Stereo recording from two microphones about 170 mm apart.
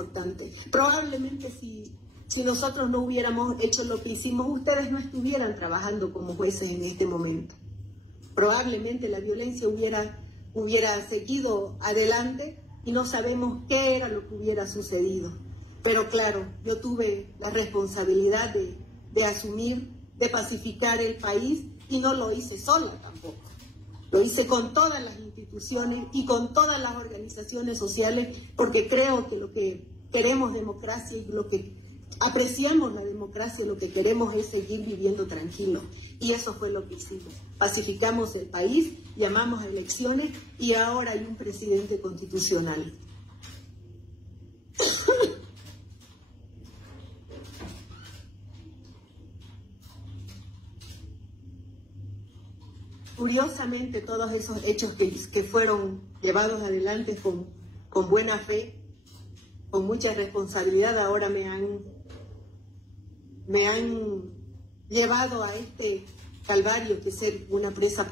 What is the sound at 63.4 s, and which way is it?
A man's voice, 20° left (ahead or behind).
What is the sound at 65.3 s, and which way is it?
A man's voice, 20° left (ahead or behind).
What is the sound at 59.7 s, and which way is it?
A man's voice, 20° left (ahead or behind).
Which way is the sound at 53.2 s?
20° left (ahead or behind).